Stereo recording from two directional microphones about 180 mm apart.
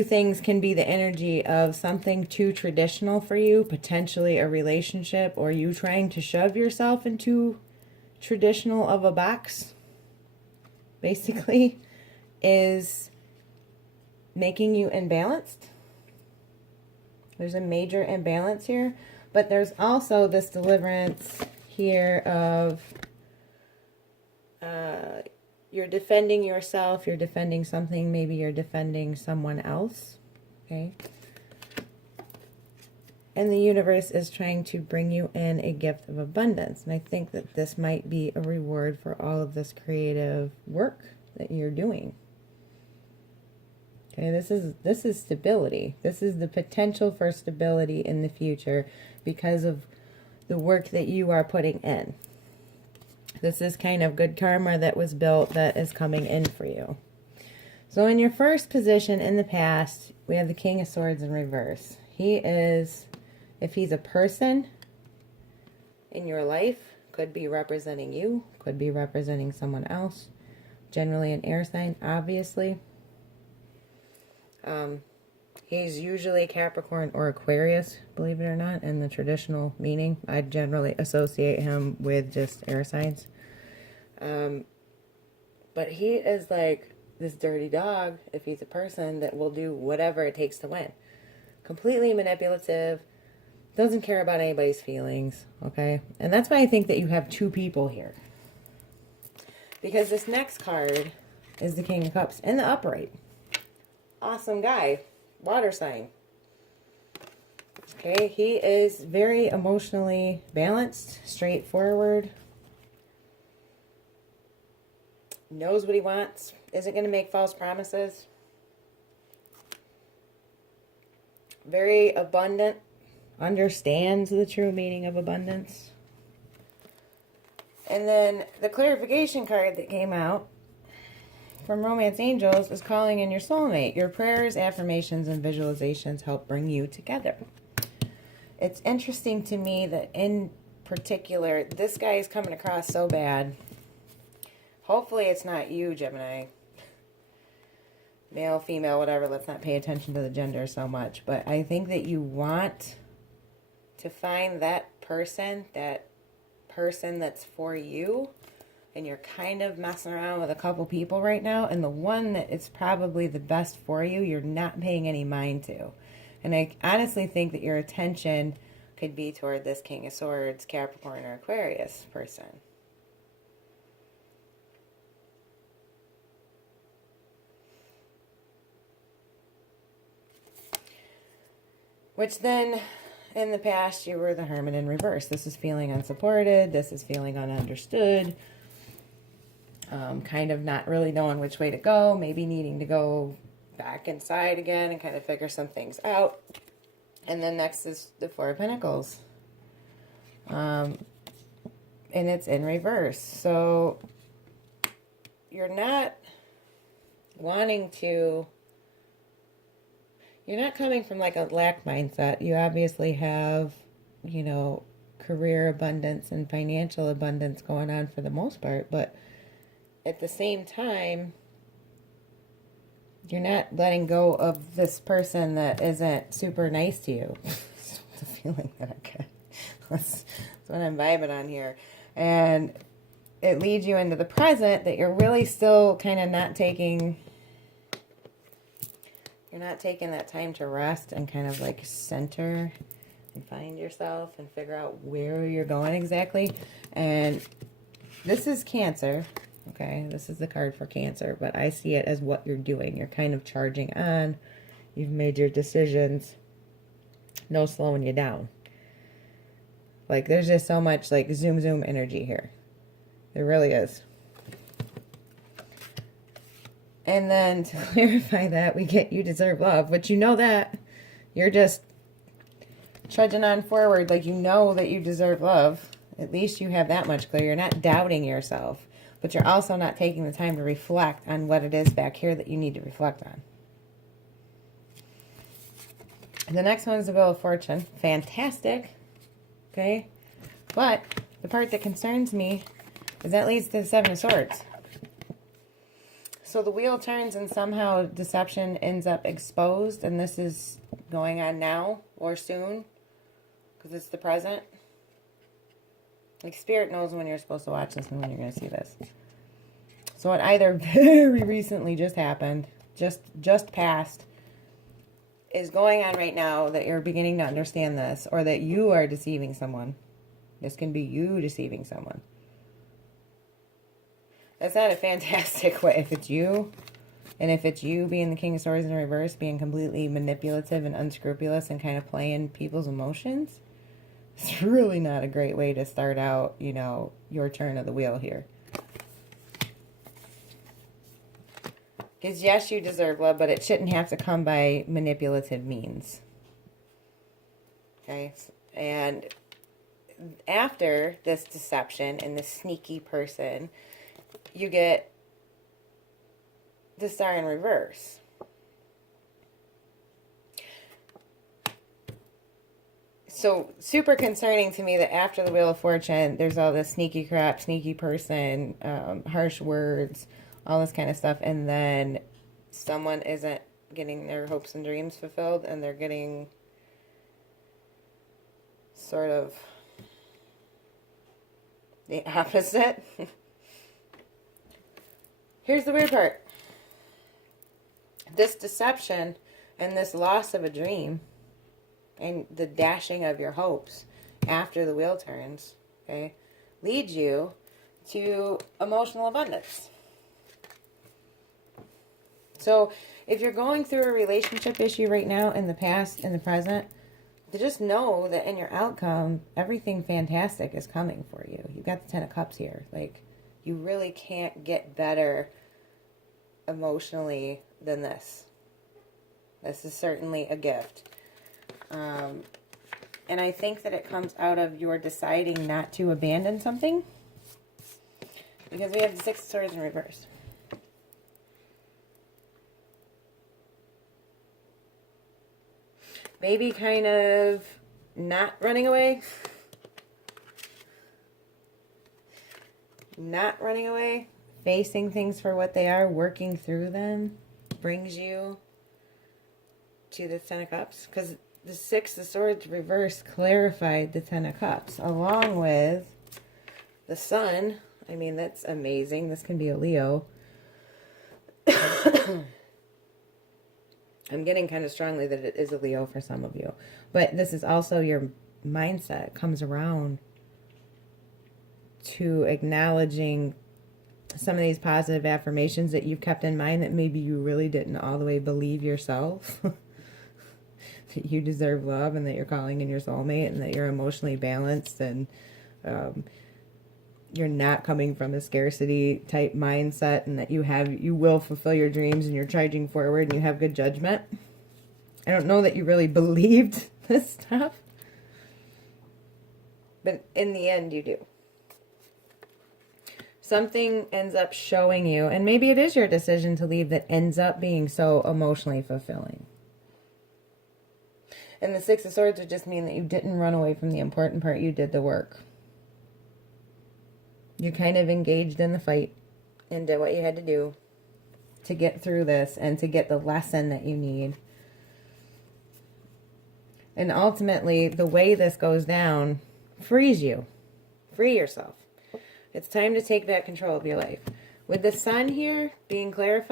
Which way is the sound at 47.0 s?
35° right (ahead or behind).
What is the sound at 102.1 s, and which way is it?
Speech, 35° right (ahead or behind).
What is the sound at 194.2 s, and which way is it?
A woman's voice, 30° right (ahead or behind).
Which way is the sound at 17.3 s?
35° right (ahead or behind).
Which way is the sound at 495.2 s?
30° right (ahead or behind).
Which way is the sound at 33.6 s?
30° right (ahead or behind).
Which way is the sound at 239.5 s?
25° right (ahead or behind).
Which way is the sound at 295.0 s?
50° right (ahead or behind).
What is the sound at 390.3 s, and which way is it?
Speech, 35° right (ahead or behind).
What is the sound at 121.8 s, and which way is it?
Speech, 35° right (ahead or behind).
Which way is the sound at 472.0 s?
25° right (ahead or behind).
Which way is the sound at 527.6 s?
30° right (ahead or behind).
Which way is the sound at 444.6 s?
35° right (ahead or behind).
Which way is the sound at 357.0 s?
45° right (ahead or behind).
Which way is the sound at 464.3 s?
30° right (ahead or behind).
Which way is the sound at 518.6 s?
25° right (ahead or behind).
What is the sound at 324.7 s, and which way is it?
Speech, 40° right (ahead or behind).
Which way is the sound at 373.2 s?
40° right (ahead or behind).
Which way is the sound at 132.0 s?
40° right (ahead or behind).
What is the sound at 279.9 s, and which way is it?
A woman's voice, 45° right (ahead or behind).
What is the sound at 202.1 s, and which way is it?
A woman's voice, 40° right (ahead or behind).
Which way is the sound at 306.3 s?
40° right (ahead or behind).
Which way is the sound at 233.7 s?
40° right (ahead or behind).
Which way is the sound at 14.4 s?
30° right (ahead or behind).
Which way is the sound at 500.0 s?
30° right (ahead or behind).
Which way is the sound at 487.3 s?
30° right (ahead or behind).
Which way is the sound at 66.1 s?
25° right (ahead or behind).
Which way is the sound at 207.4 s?
30° right (ahead or behind).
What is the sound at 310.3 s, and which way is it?
Speech, 40° right (ahead or behind).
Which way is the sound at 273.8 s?
20° right (ahead or behind).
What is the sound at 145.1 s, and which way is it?
Speech, 45° right (ahead or behind).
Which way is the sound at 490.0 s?
30° right (ahead or behind).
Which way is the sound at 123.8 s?
40° right (ahead or behind).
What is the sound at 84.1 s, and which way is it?
Speech, 35° right (ahead or behind).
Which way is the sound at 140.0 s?
40° right (ahead or behind).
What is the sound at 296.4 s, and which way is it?
Speech, 40° right (ahead or behind).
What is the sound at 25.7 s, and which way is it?
A woman's voice, 30° right (ahead or behind).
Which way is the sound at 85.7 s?
30° right (ahead or behind).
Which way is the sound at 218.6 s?
40° right (ahead or behind).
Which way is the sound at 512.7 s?
25° right (ahead or behind).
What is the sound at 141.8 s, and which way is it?
Speech, 40° right (ahead or behind).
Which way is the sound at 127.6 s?
30° right (ahead or behind).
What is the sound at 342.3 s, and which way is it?
Speech, 40° right (ahead or behind).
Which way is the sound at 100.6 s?
35° right (ahead or behind).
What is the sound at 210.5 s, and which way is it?
Speech, 35° right (ahead or behind).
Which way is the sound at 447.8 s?
30° right (ahead or behind).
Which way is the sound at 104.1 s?
35° right (ahead or behind).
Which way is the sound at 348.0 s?
40° right (ahead or behind).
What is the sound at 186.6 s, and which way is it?
Speech, 40° right (ahead or behind).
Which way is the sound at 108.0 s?
35° right (ahead or behind).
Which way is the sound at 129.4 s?
40° right (ahead or behind).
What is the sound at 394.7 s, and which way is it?
Speech, 30° right (ahead or behind).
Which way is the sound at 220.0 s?
35° right (ahead or behind).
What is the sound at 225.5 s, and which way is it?
Speech, 35° right (ahead or behind).